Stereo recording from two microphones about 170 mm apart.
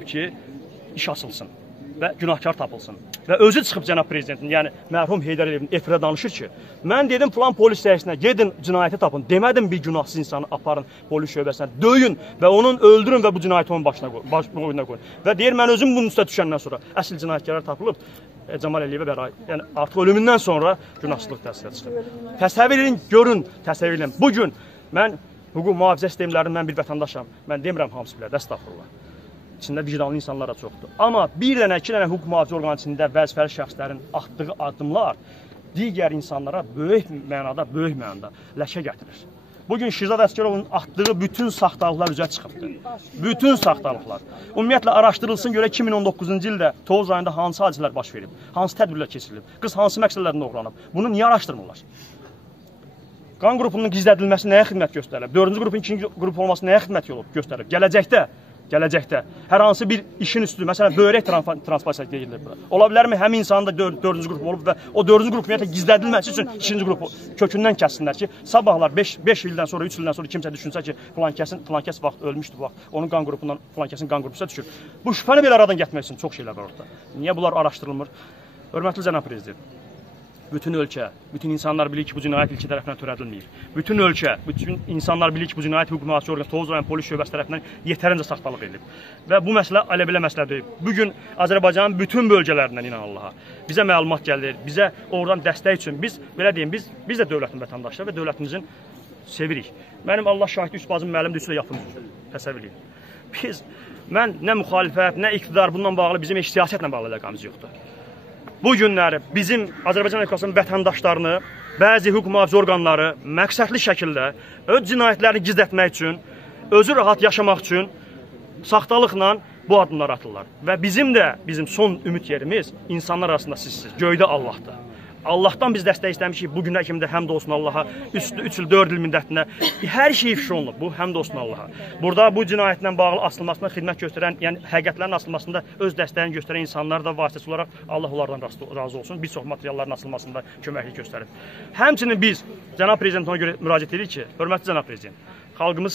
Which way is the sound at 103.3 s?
5° left (ahead or behind).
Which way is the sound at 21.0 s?
Centre (ahead or behind).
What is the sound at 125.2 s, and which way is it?
A man's voice, centre (ahead or behind).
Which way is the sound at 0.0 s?
5° left (ahead or behind).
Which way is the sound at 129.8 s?
5° left (ahead or behind).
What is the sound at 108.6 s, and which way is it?
A man's voice, centre (ahead or behind).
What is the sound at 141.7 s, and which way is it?
A man's voice, 5° left (ahead or behind).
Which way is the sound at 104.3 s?
5° right (ahead or behind).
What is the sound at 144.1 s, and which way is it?
A man's voice, centre (ahead or behind).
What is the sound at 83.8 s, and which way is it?
A man's voice, 5° right (ahead or behind).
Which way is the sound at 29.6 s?
Centre (ahead or behind).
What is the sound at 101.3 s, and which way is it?
A man's voice, 15° left (ahead or behind).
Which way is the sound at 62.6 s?
Centre (ahead or behind).